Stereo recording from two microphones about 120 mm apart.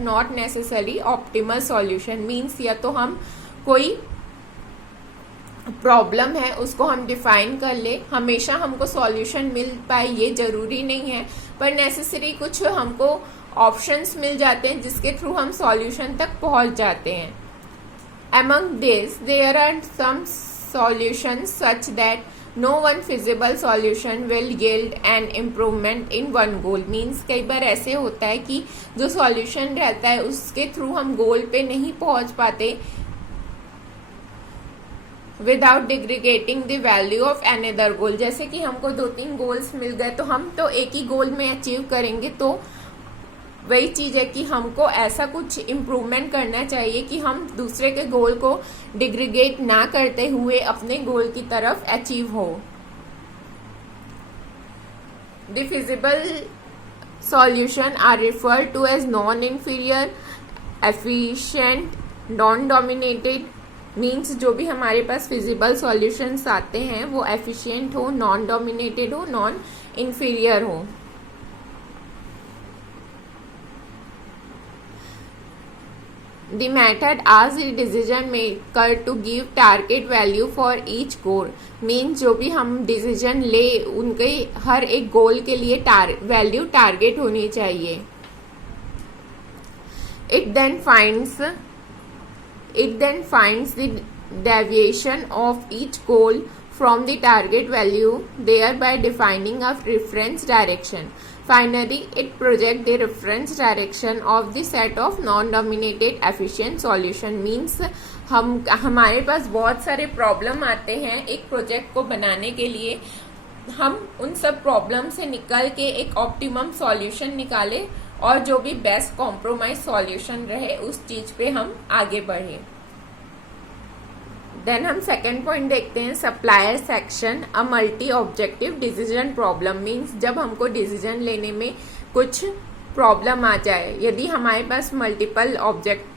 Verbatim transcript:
Not necessary optimal solution, means या तो हम कोई प्रॉब्लम है उसको हम डिफाइन कर ले, हमेशा हमको सॉल्यूशन मिल पाए ये जरूरी नहीं है, पर नेसेसरी कुछ हमको ऑप्शंस मिल जाते हैं जिसके थ्रू हम सॉल्यूशन तक पहुंच जाते हैं. Among these, there are some solutions such that no one feasible solution will yield an improvement in one goal. Means कई बार ऐसे होता है कि जो solution रहता है उसके थ्रू हम गोल पे नहीं पहुंच पाते without डिग्रीगेटिंग the value of another गोल. जैसे कि हमको दो तीन गोल्स मिल गए तो हम तो एक ही गोल में अचीव करेंगे, तो वही चीज है कि हमको ऐसा कुछ इम्प्रूवमेंट करना चाहिए कि हम दूसरे के गोल को डिग्रीगेट ना करते हुए अपने गोल की तरफ अचीव हो. The feasible solution are referred to as non inferior, efficient, non dominated. Means जो भी हमारे पास फिजिबल सॉल्यूशंस आते हैं वो एफिशिएंट हो, नॉन डोमिनेटेड हो, नॉन इंफीरियर हो. The method asks the decision maker to give target value for each goal. Means जो भी हम डिसीजन ले उनके हर एक गोल के लिए टार, वैल्यू टारगेट होनी चाहिए. It then finds it then finds the deviation of each goal from the target value, thereby defining a reference direction. Finally, it projects the reference direction of the set of non-dominated efficient solution. Means हम हमारे पास बहुत सारे problem आते हैं एक project को बनाने के लिए, हम उन सब प्रॉब्लम से निकल के एक ऑप्टिमम सॉल्यूशन निकाले और जो भी बेस्ट कॉम्प्रोमाइज सॉल्यूशन रहे उस चीज पे हम आगे बढ़े. देन हम सेकेंड पॉइंट देखते हैं supplier section, a multi objective decision problem. Means जब हमको डिसीजन लेने में कुछ प्रॉब्लम आ जाए, यदि हमारे पास मल्टीपल ऑब्जेक्ट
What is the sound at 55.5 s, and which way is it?
A woman's voice, 35° right (ahead or behind).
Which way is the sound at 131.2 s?
30° left (ahead or behind).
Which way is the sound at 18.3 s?
50° right (ahead or behind).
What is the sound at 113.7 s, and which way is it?
A woman's voice, 45° right (ahead or behind).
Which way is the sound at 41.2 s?
45° right (ahead or behind).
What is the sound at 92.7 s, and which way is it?
A woman's voice, 30° right (ahead or behind).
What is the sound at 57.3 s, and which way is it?
A woman's voice, 35° right (ahead or behind).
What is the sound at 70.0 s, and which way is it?
A woman's voice, 50° right (ahead or behind).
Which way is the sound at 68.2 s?
40° right (ahead or behind).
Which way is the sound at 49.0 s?
60° right (ahead or behind).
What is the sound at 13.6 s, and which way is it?
A woman's voice, 50° right (ahead or behind).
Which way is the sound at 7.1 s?
50° right (ahead or behind).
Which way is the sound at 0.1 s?
55° right (ahead or behind).